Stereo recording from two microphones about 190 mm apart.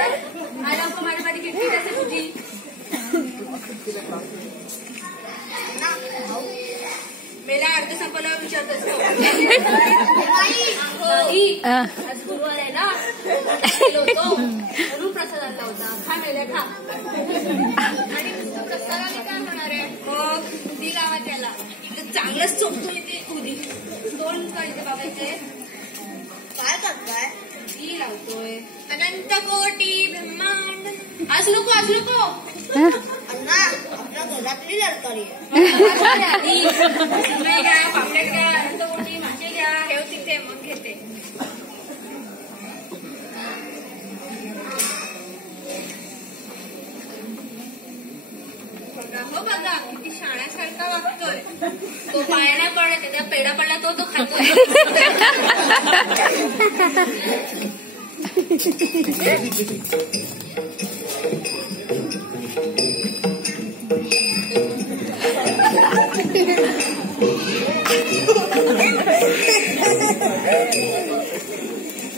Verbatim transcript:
आज आपको हमारे बारी कितनी कैसे सूझी? मेला अर्थ संपल्यावर विचारतोस आज गुरुवार आहे ना होतो म्हणून प्रसाद आणला होता. खा मेल्या खा. आणि प्रसादाने काय होणार आहे? मग बुद्धी लावा त्याला. इथं चांगलंच चोपतोय ते उदी दोन काढते बाबाचे. काय करताय? बुद्धी लावतोय. अनंत कोटी ब्रह्मांड. आज नको आज नको अण्णा आपल्या घरातली ललकारी घ्या पापलेट घ्या अनंत कोटी मासे घ्या ठेव तिथे मग घेते. बघा हो बघा किती शाण्यासारखा वागतोय. तो पाया नाही पडला त्याचा पेढा पडला तो तो खातोय.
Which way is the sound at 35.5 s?
Centre (ahead or behind).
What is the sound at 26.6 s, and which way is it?
A woman's voice, 45° left (ahead or behind).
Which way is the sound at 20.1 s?
45° left (ahead or behind).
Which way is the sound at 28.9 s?
45° left (ahead or behind).